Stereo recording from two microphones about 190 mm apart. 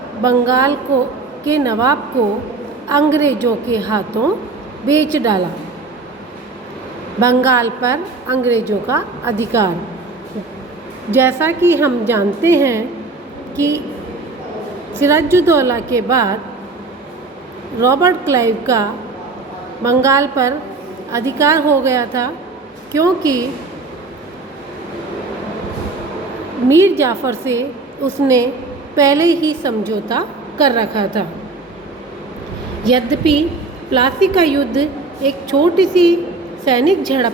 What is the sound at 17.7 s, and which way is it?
A woman's voice, 15° right (ahead or behind).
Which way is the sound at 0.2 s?
15° right (ahead or behind).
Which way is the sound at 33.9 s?
25° right (ahead or behind).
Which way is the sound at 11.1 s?
10° right (ahead or behind).